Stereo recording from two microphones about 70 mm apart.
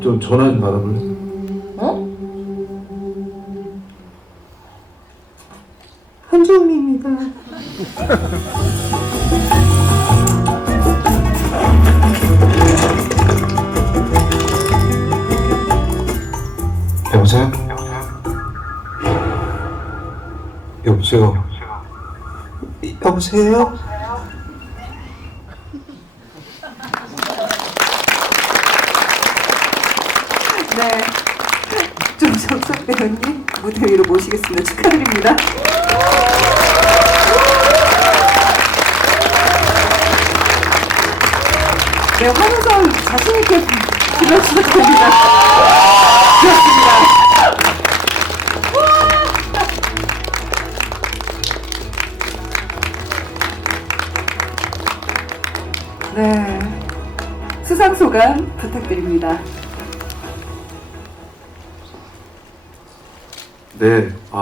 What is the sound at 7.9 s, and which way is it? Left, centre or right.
Speech, left.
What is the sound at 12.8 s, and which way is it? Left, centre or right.
Music, left.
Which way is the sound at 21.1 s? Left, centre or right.
Left.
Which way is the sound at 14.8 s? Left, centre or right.
Left.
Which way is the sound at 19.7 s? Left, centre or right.
Left.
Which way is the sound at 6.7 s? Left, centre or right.
Left.